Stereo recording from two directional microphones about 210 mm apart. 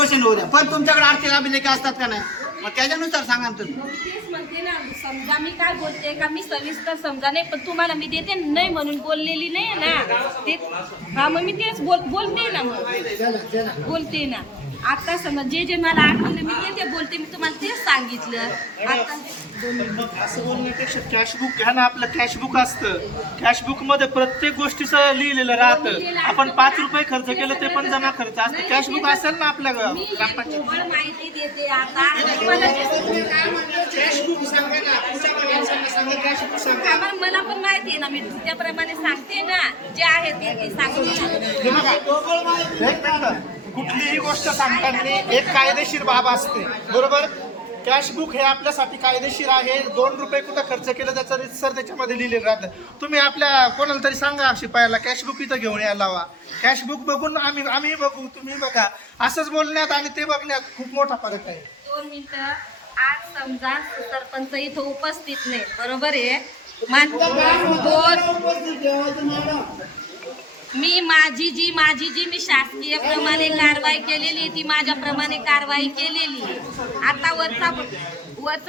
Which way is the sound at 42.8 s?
15° left (ahead or behind).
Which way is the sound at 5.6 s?
15° right (ahead or behind).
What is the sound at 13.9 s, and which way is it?
A woman's voice, centre (ahead or behind).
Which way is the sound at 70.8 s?
Centre (ahead or behind).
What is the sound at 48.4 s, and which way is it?
A man's voice, 15° right (ahead or behind).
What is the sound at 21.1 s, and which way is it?
Speech, 30° left (ahead or behind).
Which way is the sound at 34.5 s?
45° left (ahead or behind).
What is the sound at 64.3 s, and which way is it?
Speech, centre (ahead or behind).